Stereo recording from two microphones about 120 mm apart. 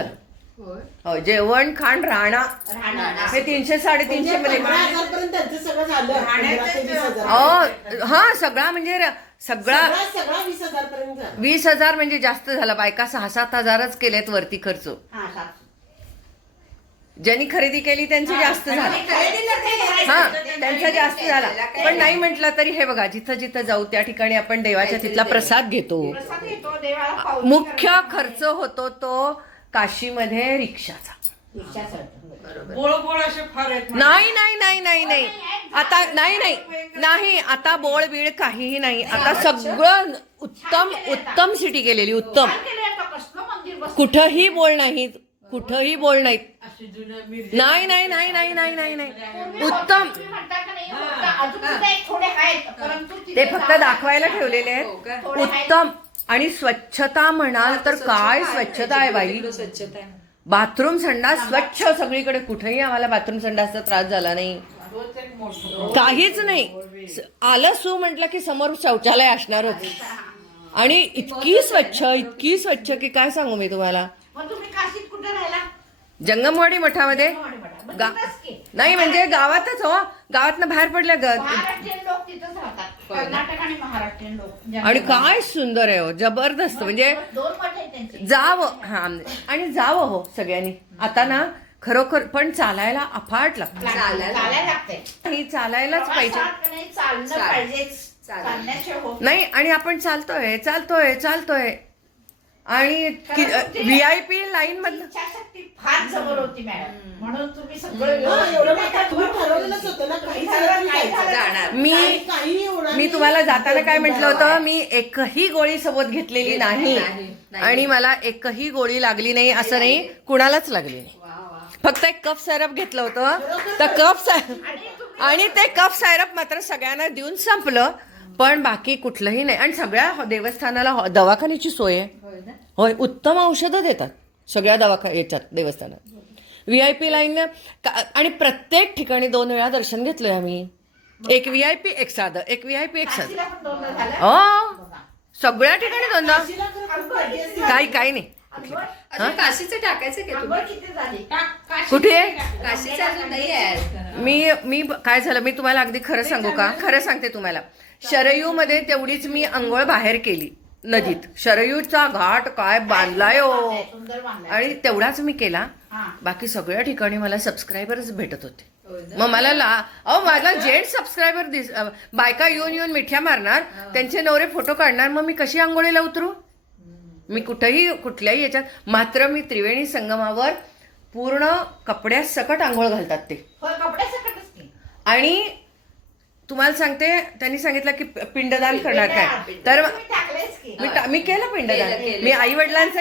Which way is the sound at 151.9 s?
10° right (ahead or behind).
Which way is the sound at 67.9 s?
55° right (ahead or behind).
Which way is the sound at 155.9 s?
25° right (ahead or behind).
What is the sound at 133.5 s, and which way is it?
Speech, 75° right (ahead or behind).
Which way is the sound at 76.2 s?
40° right (ahead or behind).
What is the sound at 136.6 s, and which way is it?
A woman's voice, 45° right (ahead or behind).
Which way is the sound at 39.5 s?
30° right (ahead or behind).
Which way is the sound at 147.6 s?
5° right (ahead or behind).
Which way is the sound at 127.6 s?
25° right (ahead or behind).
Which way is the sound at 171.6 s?
30° right (ahead or behind).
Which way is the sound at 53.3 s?
15° right (ahead or behind).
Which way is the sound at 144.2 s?
10° right (ahead or behind).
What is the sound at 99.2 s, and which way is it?
A woman's voice, 20° right (ahead or behind).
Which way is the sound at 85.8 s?
60° right (ahead or behind).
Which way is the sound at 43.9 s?
80° right.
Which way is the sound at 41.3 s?
50° right (ahead or behind).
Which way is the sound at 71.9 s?
65° right (ahead or behind).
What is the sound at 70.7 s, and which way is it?
Speech, 65° right (ahead or behind).